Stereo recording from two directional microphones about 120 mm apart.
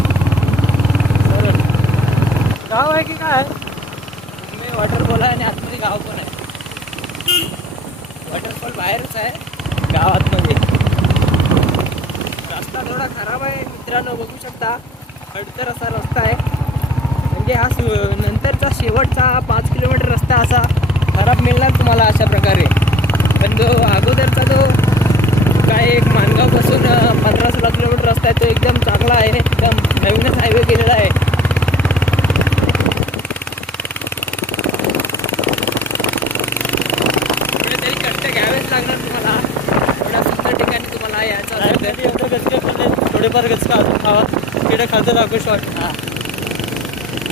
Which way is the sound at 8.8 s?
60° left (ahead or behind).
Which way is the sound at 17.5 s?
45° left (ahead or behind).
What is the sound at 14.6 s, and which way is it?
Speech, 30° left (ahead or behind).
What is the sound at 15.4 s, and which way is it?
Speech, 45° left (ahead or behind).